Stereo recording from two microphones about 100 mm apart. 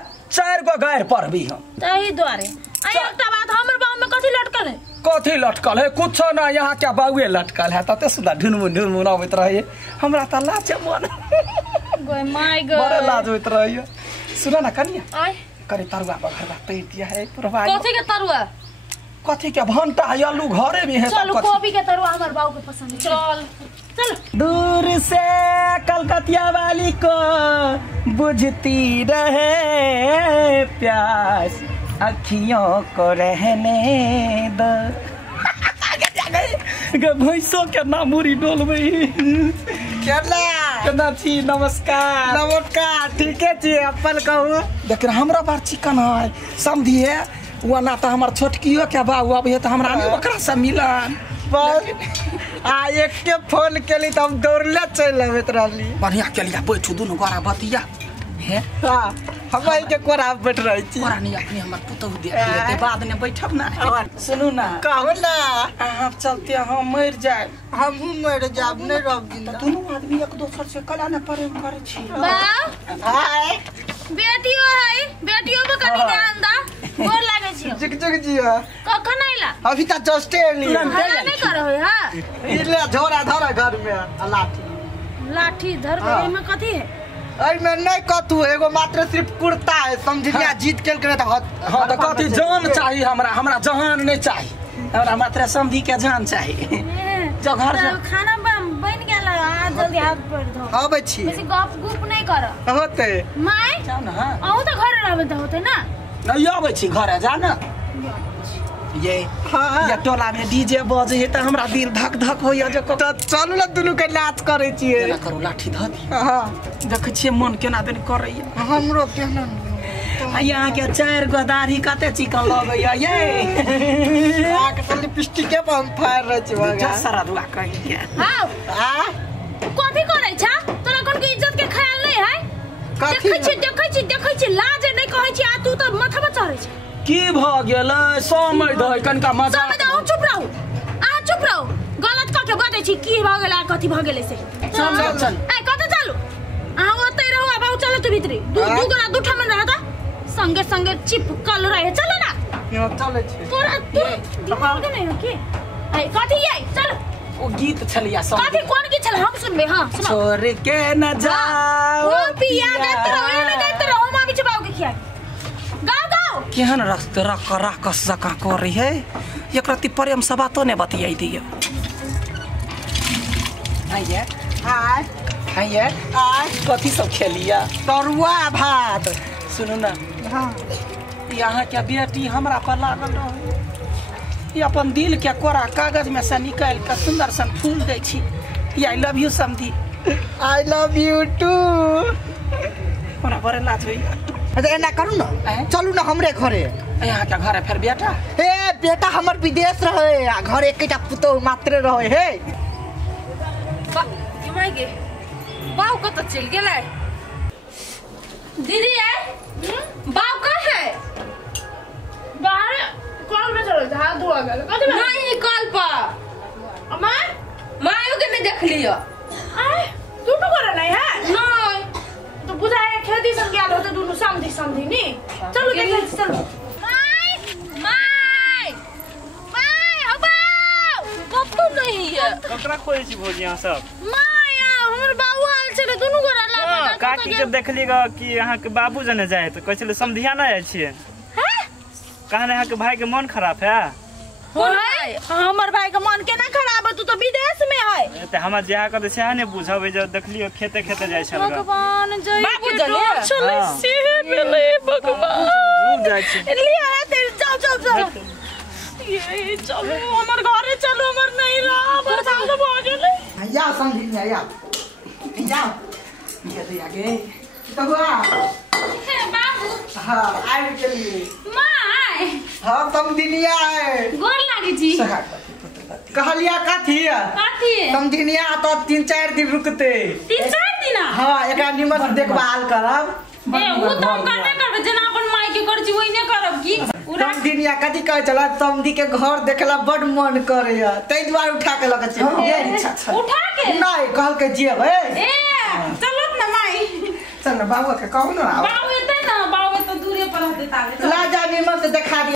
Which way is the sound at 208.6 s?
20° right (ahead or behind).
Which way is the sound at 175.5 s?
15° left (ahead or behind).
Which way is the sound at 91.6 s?
10° left (ahead or behind).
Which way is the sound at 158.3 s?
10° right (ahead or behind).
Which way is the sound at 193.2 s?
10° left (ahead or behind).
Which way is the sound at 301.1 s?
10° right (ahead or behind).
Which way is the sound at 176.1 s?
5° right (ahead or behind).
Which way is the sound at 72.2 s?
10° right (ahead or behind).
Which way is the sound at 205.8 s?
15° right (ahead or behind).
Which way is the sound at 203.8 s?
25° right (ahead or behind).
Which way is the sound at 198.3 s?
5° right (ahead or behind).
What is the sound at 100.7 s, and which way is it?
Speech, 5° right (ahead or behind).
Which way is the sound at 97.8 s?
15° right (ahead or behind).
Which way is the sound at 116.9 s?
5° left (ahead or behind).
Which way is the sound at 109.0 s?
Centre (ahead or behind).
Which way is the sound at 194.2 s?
5° right (ahead or behind).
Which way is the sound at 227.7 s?
Centre (ahead or behind).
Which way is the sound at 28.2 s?
15° left (ahead or behind).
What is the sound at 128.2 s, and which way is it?
A woman's voice, 10° right (ahead or behind).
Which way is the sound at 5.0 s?
15° right (ahead or behind).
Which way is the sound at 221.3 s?
5° right (ahead or behind).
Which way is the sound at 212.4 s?
10° left (ahead or behind).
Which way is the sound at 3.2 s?
10° left (ahead or behind).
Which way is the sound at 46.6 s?
Centre (ahead or behind).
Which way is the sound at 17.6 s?
Centre (ahead or behind).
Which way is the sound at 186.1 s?
10° left (ahead or behind).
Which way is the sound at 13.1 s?
10° right (ahead or behind).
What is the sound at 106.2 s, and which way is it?
Speech, 10° left (ahead or behind).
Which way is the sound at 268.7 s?
5° left (ahead or behind).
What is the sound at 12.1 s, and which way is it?
A woman's voice, 10° left (ahead or behind).